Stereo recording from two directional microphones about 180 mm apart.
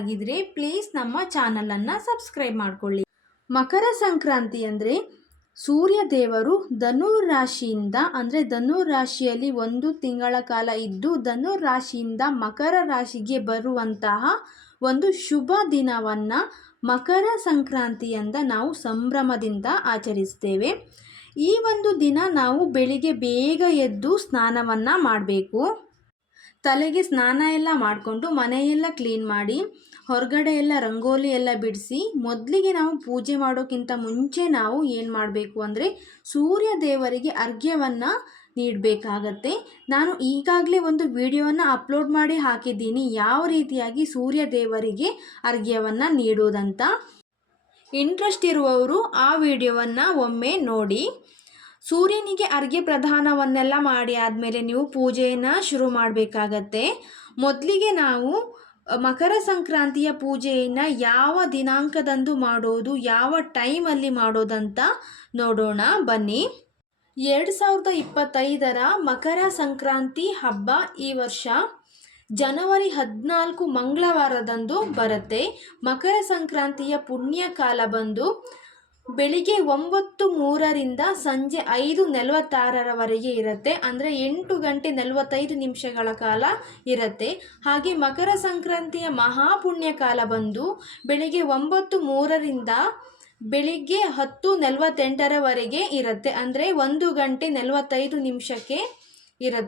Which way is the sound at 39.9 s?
25° left (ahead or behind).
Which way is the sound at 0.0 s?
20° left (ahead or behind).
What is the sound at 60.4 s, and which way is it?
A woman's voice, 40° left (ahead or behind).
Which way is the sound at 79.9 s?
30° left (ahead or behind).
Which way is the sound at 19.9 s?
30° left (ahead or behind).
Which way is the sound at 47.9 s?
30° left (ahead or behind).